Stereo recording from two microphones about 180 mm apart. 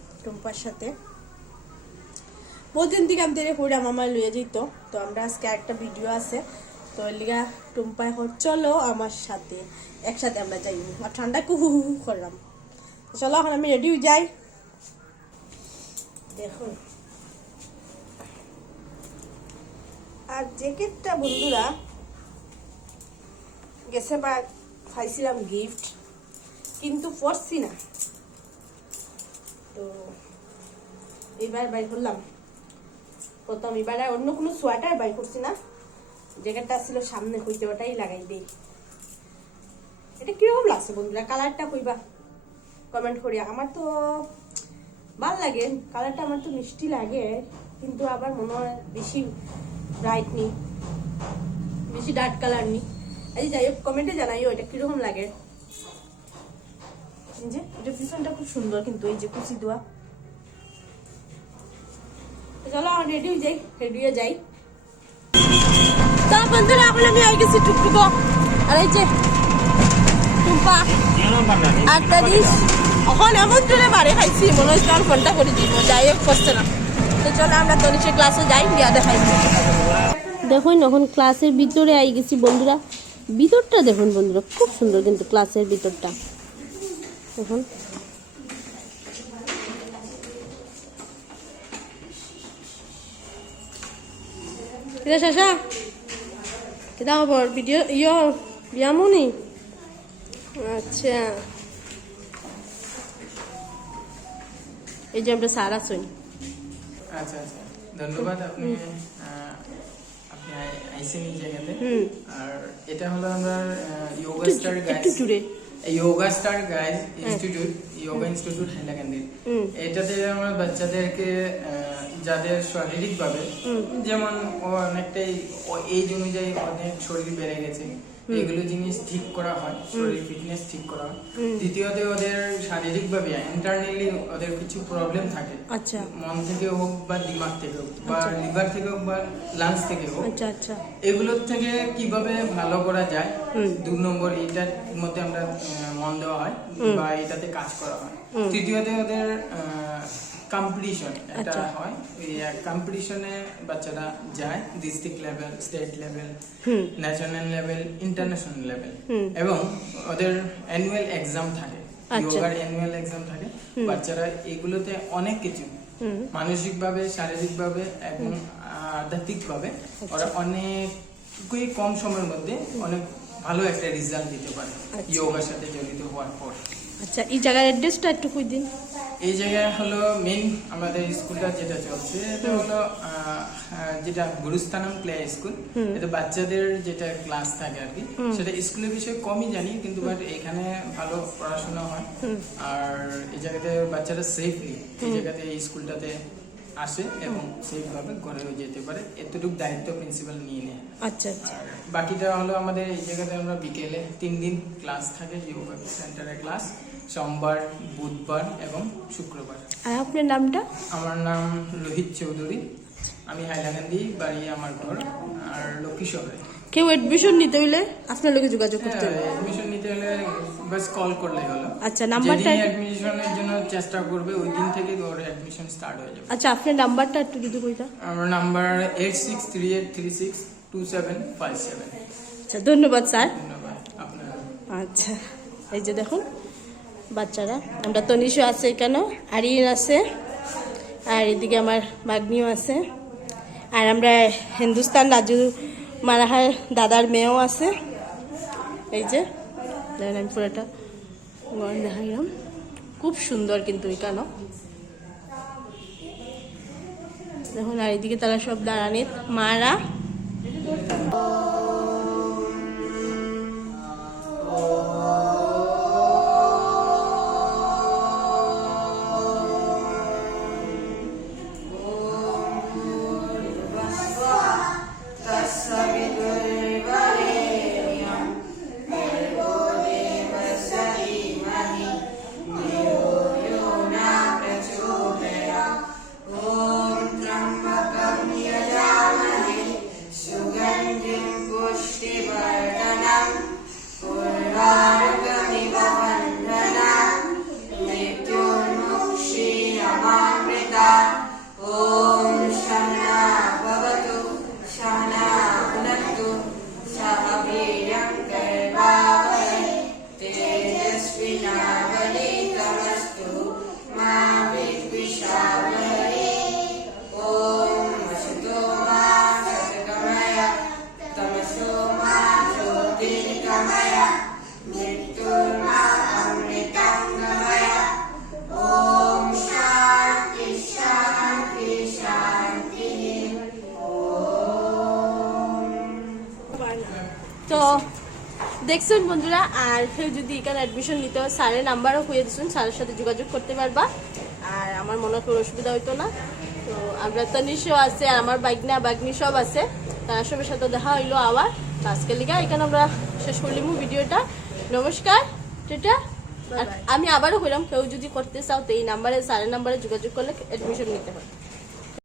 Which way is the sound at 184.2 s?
5° left (ahead or behind).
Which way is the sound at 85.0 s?
30° right (ahead or behind).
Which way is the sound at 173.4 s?
5° left (ahead or behind).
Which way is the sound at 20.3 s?
5° left (ahead or behind).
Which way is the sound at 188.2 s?
5° left (ahead or behind).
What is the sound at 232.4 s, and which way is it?
A woman's voice, 10° left (ahead or behind).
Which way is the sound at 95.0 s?
10° left (ahead or behind).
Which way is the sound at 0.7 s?
20° left (ahead or behind).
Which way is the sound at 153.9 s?
Centre (ahead or behind).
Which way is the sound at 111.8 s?
5° left (ahead or behind).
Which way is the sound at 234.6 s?
5° left (ahead or behind).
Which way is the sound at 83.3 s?
30° right (ahead or behind).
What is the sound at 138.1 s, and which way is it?
A woman's voice, 5° left (ahead or behind).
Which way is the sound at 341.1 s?
5° left (ahead or behind).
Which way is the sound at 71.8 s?
10° right (ahead or behind).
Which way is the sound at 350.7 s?
5° left (ahead or behind).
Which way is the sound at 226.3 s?
5° left (ahead or behind).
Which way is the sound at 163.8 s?
5° left (ahead or behind).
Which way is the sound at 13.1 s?
15° left (ahead or behind).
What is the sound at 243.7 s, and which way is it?
A woman's voice, 5° left (ahead or behind).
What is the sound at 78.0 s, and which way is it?
Speech, centre (ahead or behind).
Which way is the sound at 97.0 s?
5° left (ahead or behind).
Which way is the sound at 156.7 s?
Centre (ahead or behind).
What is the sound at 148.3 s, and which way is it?
Speech, 5° left (ahead or behind).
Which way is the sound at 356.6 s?
5° left (ahead or behind).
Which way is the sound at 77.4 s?
15° left (ahead or behind).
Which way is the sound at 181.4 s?
10° left (ahead or behind).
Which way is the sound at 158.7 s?
5° left (ahead or behind).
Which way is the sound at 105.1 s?
5° left (ahead or behind).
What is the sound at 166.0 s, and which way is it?
A woman's voice, 5° left (ahead or behind).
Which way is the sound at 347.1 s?
5° left (ahead or behind).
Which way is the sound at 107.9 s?
Centre (ahead or behind).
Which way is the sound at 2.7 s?
20° left (ahead or behind).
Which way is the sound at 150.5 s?
5° left (ahead or behind).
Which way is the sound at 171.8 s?
5° left (ahead or behind).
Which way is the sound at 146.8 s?
5° left (ahead or behind).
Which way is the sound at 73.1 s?
Centre (ahead or behind).